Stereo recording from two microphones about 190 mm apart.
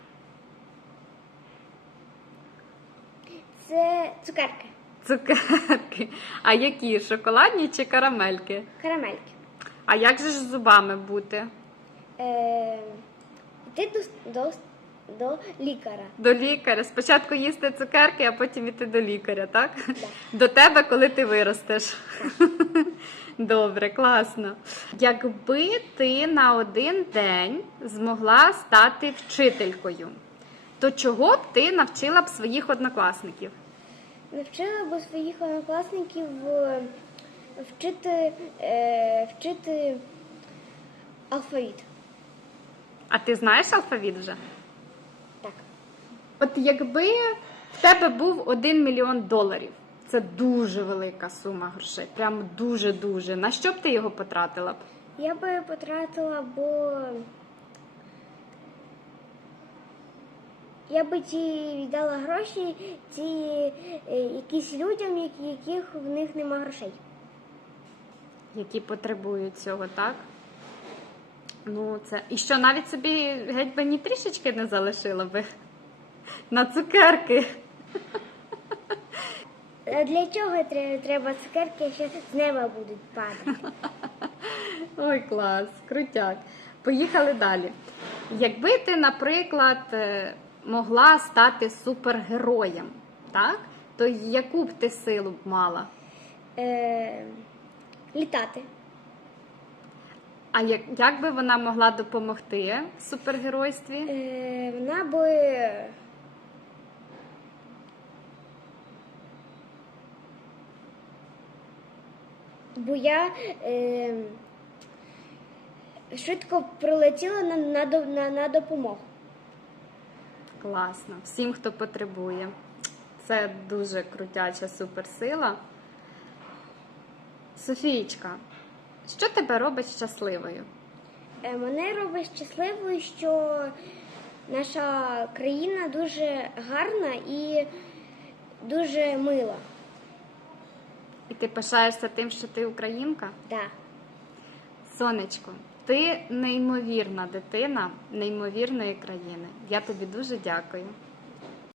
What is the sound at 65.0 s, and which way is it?
A woman's voice, 10° right (ahead or behind).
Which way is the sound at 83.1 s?
10° left (ahead or behind).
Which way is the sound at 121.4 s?
10° left (ahead or behind).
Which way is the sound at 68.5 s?
10° left (ahead or behind).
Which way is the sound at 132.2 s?
10° right (ahead or behind).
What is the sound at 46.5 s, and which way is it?
A woman's voice, 20° left (ahead or behind).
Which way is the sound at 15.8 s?
10° left (ahead or behind).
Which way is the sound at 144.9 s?
10° left (ahead or behind).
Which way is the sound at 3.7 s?
10° right (ahead or behind).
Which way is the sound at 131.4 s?
55° right (ahead or behind).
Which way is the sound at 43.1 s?
10° left (ahead or behind).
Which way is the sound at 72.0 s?
10° left (ahead or behind).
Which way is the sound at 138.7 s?
60° right (ahead or behind).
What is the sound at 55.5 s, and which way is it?
A child's voice, 10° right (ahead or behind).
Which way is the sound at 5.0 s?
15° left (ahead or behind).